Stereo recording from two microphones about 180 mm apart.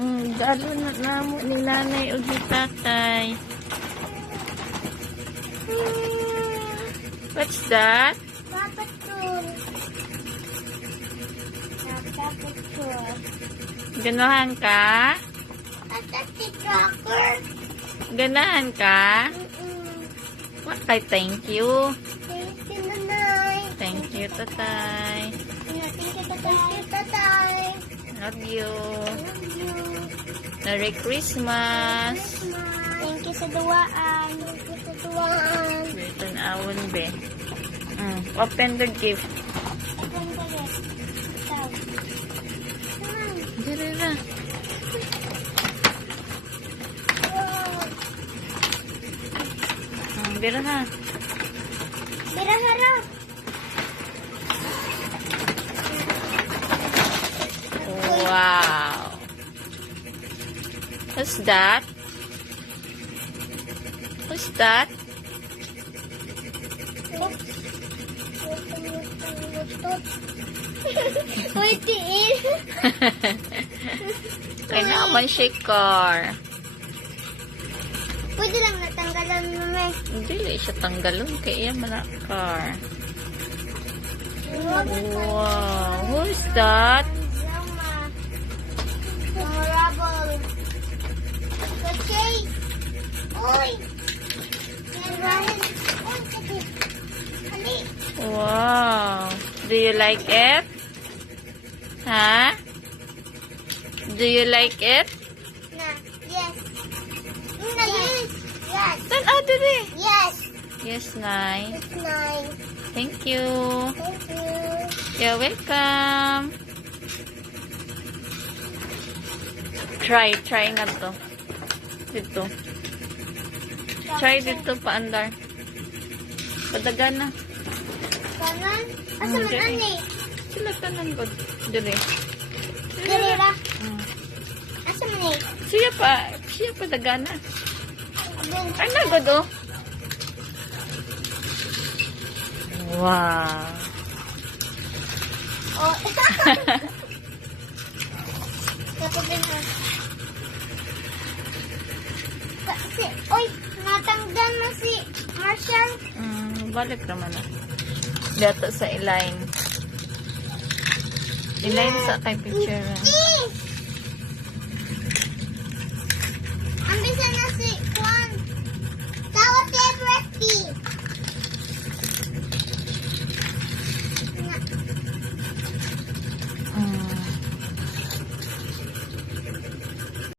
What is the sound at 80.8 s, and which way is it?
A woman's voice, 15° right (ahead or behind).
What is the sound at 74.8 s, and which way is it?
A woman's voice, 15° right (ahead or behind).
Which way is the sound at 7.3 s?
Centre (ahead or behind).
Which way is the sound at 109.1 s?
Centre (ahead or behind).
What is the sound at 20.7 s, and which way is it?
A woman's voice, centre (ahead or behind).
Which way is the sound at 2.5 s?
5° left (ahead or behind).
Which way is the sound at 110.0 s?
20° right (ahead or behind).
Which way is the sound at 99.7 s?
10° right (ahead or behind).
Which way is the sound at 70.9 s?
30° right (ahead or behind).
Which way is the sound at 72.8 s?
Centre (ahead or behind).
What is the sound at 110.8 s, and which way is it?
Speech, centre (ahead or behind).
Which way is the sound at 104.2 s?
Centre (ahead or behind).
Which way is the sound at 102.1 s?
Centre (ahead or behind).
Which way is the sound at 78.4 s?
20° right (ahead or behind).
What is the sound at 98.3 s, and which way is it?
Music, 10° right (ahead or behind).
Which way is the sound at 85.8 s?
10° right (ahead or behind).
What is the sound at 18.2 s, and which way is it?
A woman's voice, centre (ahead or behind).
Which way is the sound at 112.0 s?
20° right (ahead or behind).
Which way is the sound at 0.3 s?
15° left (ahead or behind).